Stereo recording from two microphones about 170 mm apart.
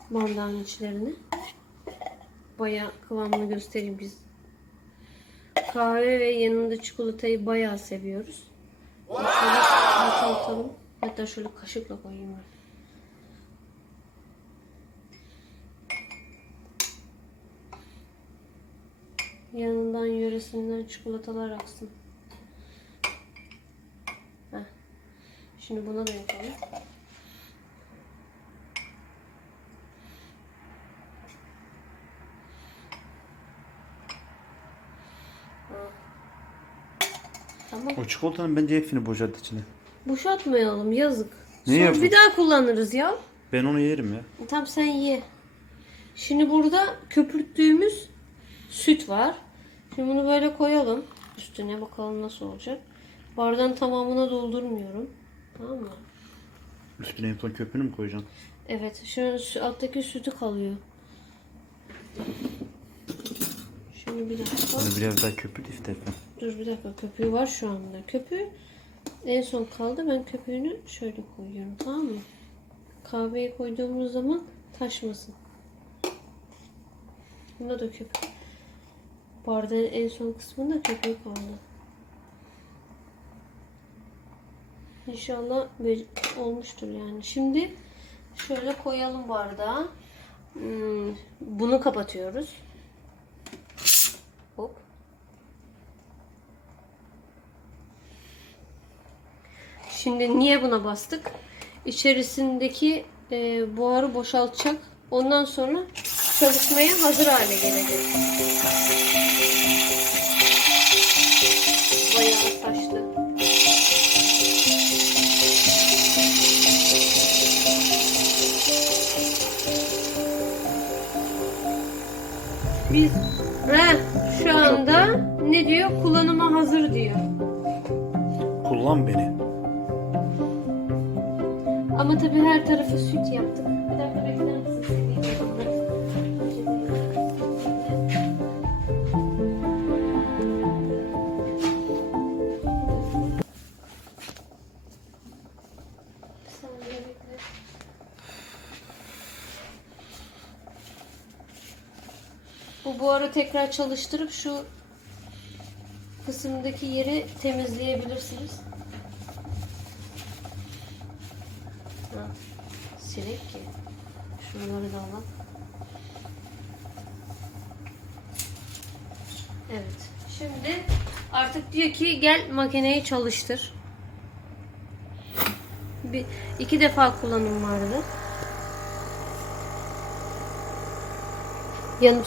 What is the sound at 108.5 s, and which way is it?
Music, centre (ahead or behind).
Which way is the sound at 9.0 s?
Centre (ahead or behind).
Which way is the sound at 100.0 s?
20° left (ahead or behind).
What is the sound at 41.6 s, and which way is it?
Speech, 20° left (ahead or behind).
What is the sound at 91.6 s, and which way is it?
A woman's voice, 20° left (ahead or behind).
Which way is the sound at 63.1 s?
Centre (ahead or behind).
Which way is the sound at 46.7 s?
25° left (ahead or behind).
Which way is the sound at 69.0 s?
30° left (ahead or behind).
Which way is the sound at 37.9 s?
Centre (ahead or behind).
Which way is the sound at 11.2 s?
20° left (ahead or behind).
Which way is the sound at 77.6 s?
35° left (ahead or behind).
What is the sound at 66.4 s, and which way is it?
A woman's voice, 40° left (ahead or behind).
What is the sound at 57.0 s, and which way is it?
Speech, 15° right (ahead or behind).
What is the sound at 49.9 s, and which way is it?
A woman's voice, 35° left (ahead or behind).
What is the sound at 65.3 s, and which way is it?
Speech, centre (ahead or behind).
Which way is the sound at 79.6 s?
35° left (ahead or behind).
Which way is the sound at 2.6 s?
20° left (ahead or behind).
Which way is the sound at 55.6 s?
35° left (ahead or behind).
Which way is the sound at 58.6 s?
40° left (ahead or behind).